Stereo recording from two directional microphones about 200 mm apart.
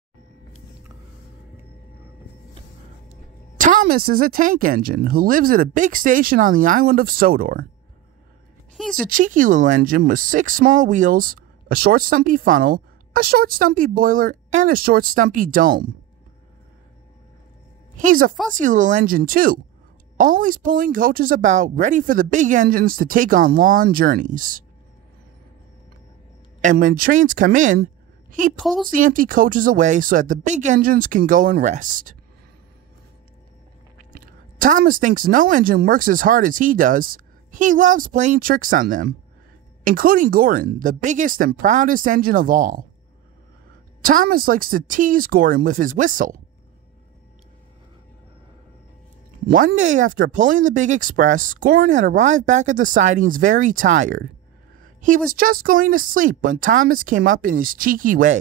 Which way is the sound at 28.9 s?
40° right (ahead or behind).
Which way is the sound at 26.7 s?
45° right (ahead or behind).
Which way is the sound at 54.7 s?
40° right (ahead or behind).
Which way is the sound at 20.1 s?
45° right (ahead or behind).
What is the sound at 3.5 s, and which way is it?
Speech, 40° right (ahead or behind).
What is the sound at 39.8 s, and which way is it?
Speech, 45° right (ahead or behind).